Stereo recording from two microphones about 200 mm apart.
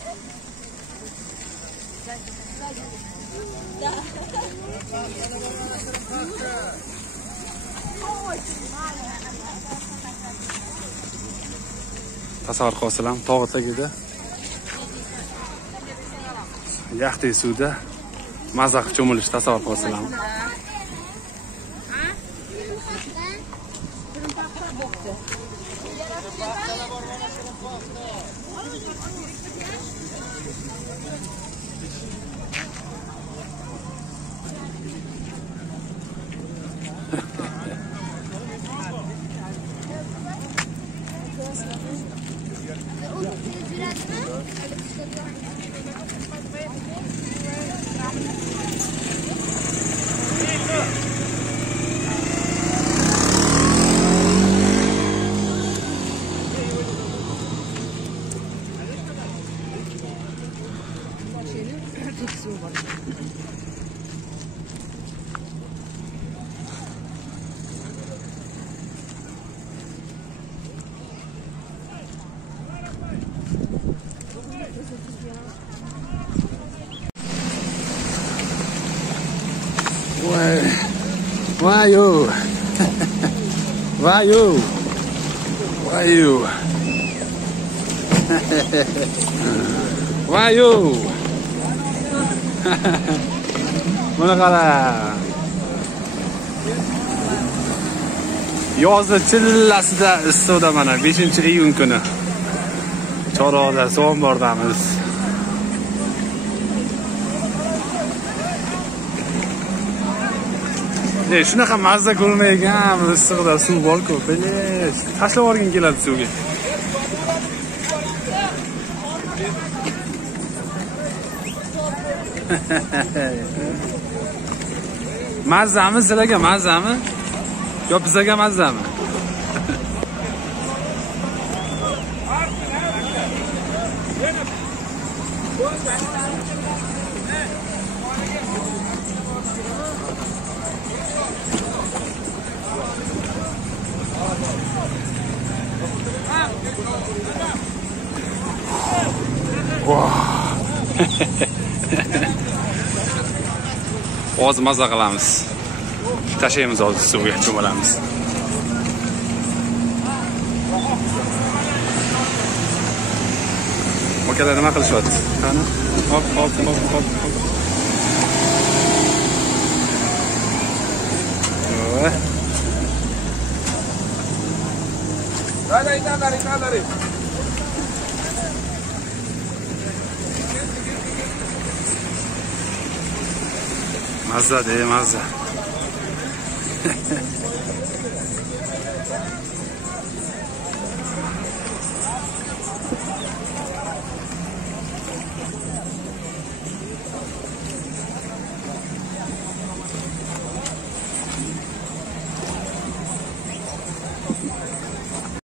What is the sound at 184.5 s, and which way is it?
Speech, 5° right (ahead or behind).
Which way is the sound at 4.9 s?
45° left (ahead or behind).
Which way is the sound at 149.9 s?
5° left (ahead or behind).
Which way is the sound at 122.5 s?
10° right (ahead or behind).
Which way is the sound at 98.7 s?
10° right (ahead or behind).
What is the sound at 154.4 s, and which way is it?
Speech, centre (ahead or behind).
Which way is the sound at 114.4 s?
10° right (ahead or behind).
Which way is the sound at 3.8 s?
30° left (ahead or behind).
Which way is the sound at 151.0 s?
5° left (ahead or behind).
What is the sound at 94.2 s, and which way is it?
Speech, centre (ahead or behind).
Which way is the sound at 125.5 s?
10° right (ahead or behind).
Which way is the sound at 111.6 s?
10° right (ahead or behind).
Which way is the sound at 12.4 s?
5° left (ahead or behind).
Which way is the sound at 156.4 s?
Centre (ahead or behind).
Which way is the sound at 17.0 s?
10° left (ahead or behind).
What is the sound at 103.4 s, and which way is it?
Speech, 15° right (ahead or behind).